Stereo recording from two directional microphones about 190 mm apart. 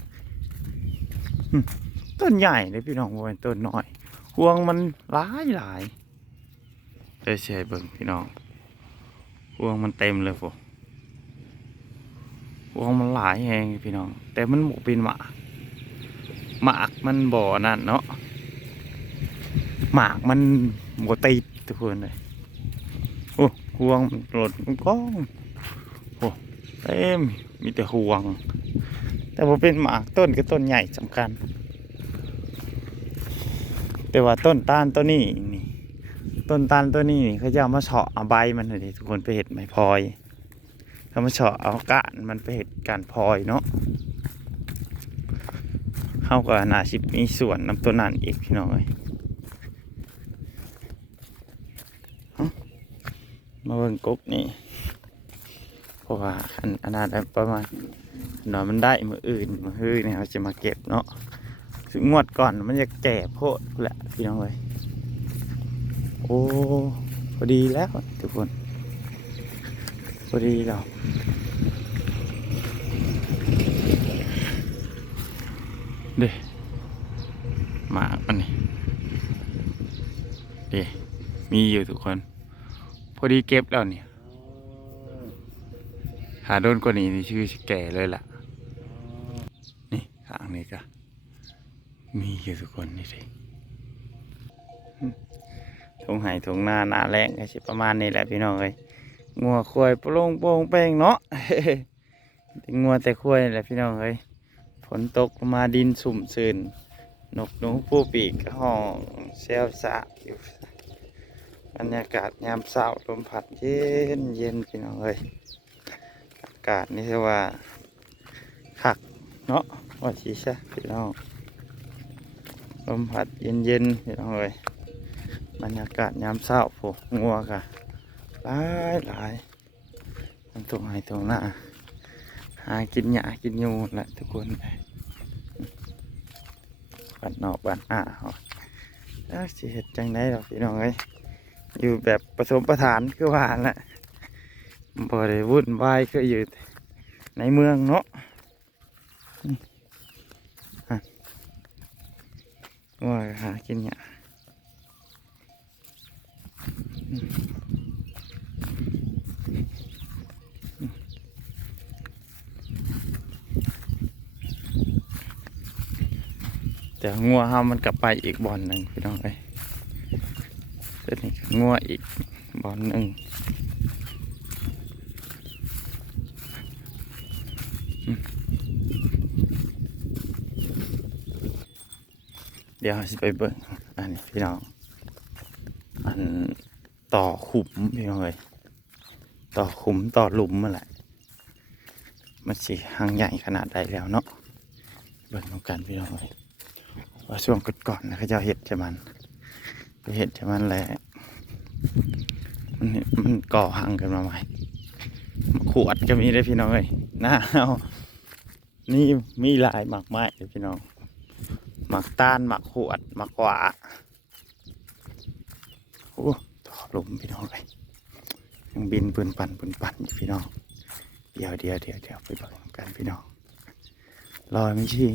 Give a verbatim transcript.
ต้นใหญ่เลยพี่น้องโว้ยต้นน้อยห่วงมันหลายหลายเฉยๆเบิ่งพี่น้องห่วงมันเต็มเลยพวกห่วงมันหลายแหงพี่น้องแต่มันหมกเป็นหมากหมากมันบ่อนั่นเนาะหมากมันบ่ติดทุกคนเลยโอ้ห่วงหล่นก้องโอ้เต็มมีแต่ห่วงแต่พอเป็นหมากต้นก็ต้นใหญ่สำคัญแต่ว่าต้นตาลต้นนี้นี่ต้นตาลต้นนี้เขาจะเอามาเฉาะเอาใบมันเลยทุกคนไปเห็ดไม้พลอยเขามาเฉาะเอาก้านมันไปเห็ดการพลอยเนาะเข้ากับนาชิปมีส่วนน้ำต้นนั้นอีกพี่น้อยมาเบิ่งกกนี่เพราะว่าอันอันนั้นประมาณหน่อยมันได้มืออื่นมือฮื้อเนี่ยเขาจะมาเก็บเนาะถึงงวดก่อนมันจะแก่โพดแหละพี่น้องเลยโอ้พอดีแล้วทุกคนพอดีแล้วเด้หมากมันนี่เด้มีอยู่ทุกคนพอดีเก็บแล้วเนี่ยหาโดนกว่านี้นี่ชื่อแก่เลยล่ะนี่ข้างนี้ก็มีอยู่ทุกคนนี่สิทงไห่ทงนาหนาแรงก็สิประมาณนี้แหละพี่น้องเลยงัวควายโปร่งโป่งแป้งเนาะงัวแต่ควายแหละพี่น้องเลยฝนตกมาดินสุ่มซื่นนกหนูผู้ปีกห้องเซลสะอยู่บรรยากาศยามเช้าลมพัดเย็นเย็นพี่น้องเลยอากาศนี่คือว่าคักเนาะว่าชีชะพี่น้องลมพัดเย็นเย็นพี่น้องเลยบรรยากาศยามเช้าพวกงัวกะหลายหลายมันตรงไหนตรงหน้าหากินหญ้ากินยูแหละทุกคนบ้านนอกบ้านอ้าแล้วสิเห็ดจังไดหรอกพี่น้องเลยอยู่แบบผสมประทานคือว่าแหละบ่ได้วุ่นวายคืออยู่ในเมืองเนาะว่าหากินเนี่ยแต่งัวเฮามันกลับไปอีกบ่อนหนึ่งพี่น้องเอ้ยตัวนี้งัวอีกบ่อนหนึ่งเดี๋ยวจะไปเบิ่งอันนี้พี่น้องอันต่อขุมพี่น้องเลยต่อขุมต่อหลุมมาแหละมันสิหางใหญ่ขนาดใดแล้วเนาะเบิ่งกันพี่น้องเลยว่าช่วงก่อนๆนะเขาจะเห็ดจะมันไปเห็ดจะมันแหละมันมันก่อหังกันมาใหม่ขวดก็มีได้พี่น้องเลยน่าเอานี่มีลายหมากไม้เลยพี่น้องหมักต้านหมักขวดหมักหวาโอ้ต่อลมพี่น้องเลยยังบินปืนปั่นปืนปั่นอยู่พี่น้องเดี๋ยวเดี๋ยวเดี๋ยวเดี๋ยวไปบอกกันพี่น้องรอยไม่ชี้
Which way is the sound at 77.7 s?
10° right (ahead or behind).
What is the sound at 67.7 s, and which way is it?
Speech, 20° left (ahead or behind).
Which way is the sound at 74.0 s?
40° left (ahead or behind).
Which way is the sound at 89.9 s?
5° left (ahead or behind).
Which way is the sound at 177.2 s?
Centre (ahead or behind).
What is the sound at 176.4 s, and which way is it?
Dog, centre (ahead or behind).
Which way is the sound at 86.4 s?
5° left (ahead or behind).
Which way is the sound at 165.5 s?
Centre (ahead or behind).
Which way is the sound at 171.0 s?
15° left (ahead or behind).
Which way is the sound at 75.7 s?
10° left (ahead or behind).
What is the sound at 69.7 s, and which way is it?
Vehicle, 60° left (ahead or behind).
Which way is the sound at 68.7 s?
55° left (ahead or behind).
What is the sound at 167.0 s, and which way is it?
Speech, 20° left (ahead or behind).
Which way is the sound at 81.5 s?
Centre (ahead or behind).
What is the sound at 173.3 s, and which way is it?
Horse, centre (ahead or behind).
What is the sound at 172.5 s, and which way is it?
Speech, 15° left (ahead or behind).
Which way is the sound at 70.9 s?
65° left (ahead or behind).